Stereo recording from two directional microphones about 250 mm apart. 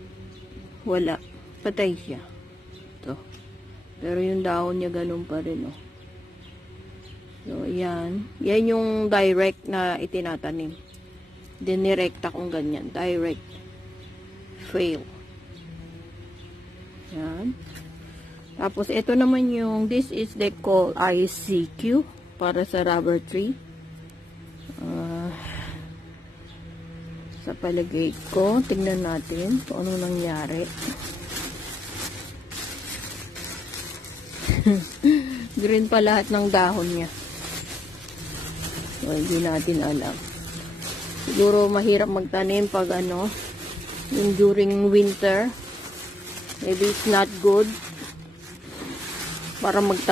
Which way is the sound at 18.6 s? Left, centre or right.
Centre.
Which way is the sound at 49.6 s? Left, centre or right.
Centre.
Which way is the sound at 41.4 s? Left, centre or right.
Centre.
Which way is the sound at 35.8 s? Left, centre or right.
Left.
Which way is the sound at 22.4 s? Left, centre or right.
Left.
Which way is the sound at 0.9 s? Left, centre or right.
Centre.